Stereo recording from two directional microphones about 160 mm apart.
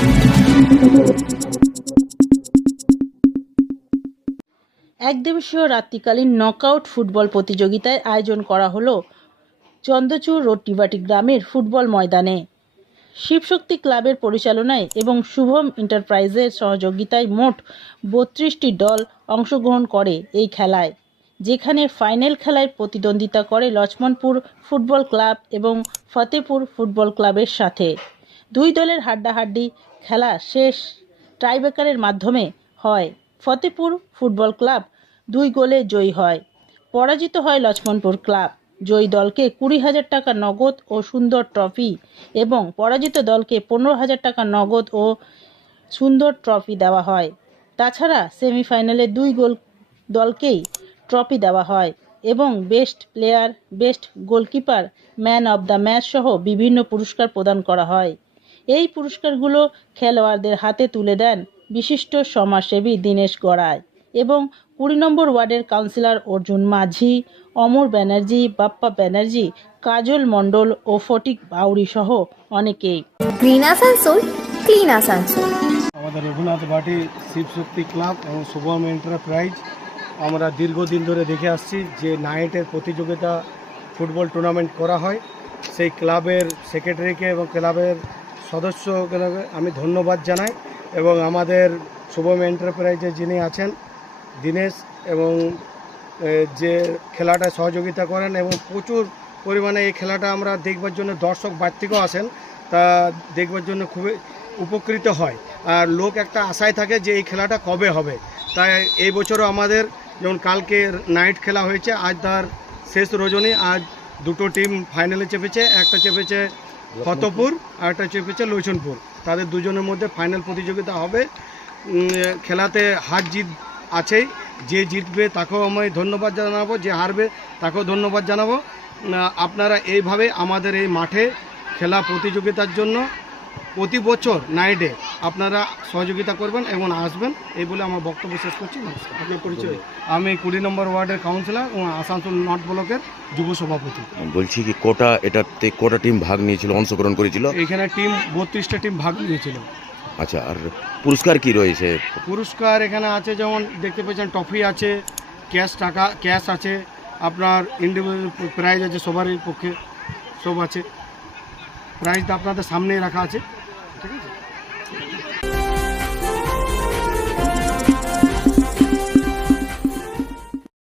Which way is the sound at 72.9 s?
Centre (ahead or behind).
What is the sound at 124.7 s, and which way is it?
Speech, 5° right (ahead or behind).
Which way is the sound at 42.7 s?
25° right (ahead or behind).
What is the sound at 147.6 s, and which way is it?
Speech, 5° right (ahead or behind).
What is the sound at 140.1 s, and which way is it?
Speech, 5° right (ahead or behind).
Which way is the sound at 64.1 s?
30° right (ahead or behind).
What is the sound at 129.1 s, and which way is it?
Speech, 5° right (ahead or behind).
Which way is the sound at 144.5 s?
10° left (ahead or behind).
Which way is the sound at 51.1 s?
30° right (ahead or behind).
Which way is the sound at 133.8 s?
5° right (ahead or behind).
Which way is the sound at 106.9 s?
Centre (ahead or behind).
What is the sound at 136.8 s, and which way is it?
Speech, 10° right (ahead or behind).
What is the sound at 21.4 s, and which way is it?
Speech, 35° right (ahead or behind).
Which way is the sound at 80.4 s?
Centre (ahead or behind).